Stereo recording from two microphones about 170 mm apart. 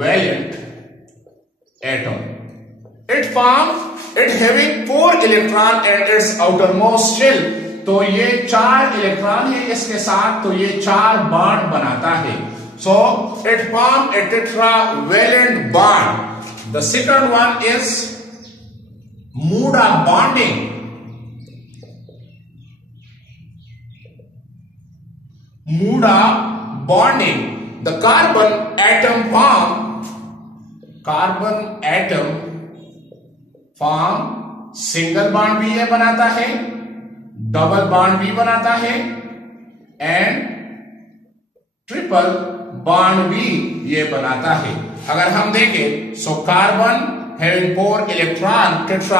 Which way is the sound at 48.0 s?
5° left (ahead or behind).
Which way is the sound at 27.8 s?
25° left (ahead or behind).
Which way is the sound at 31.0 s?
5° left (ahead or behind).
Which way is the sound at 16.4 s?
15° left (ahead or behind).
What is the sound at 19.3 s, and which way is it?
A man's voice, 20° left (ahead or behind).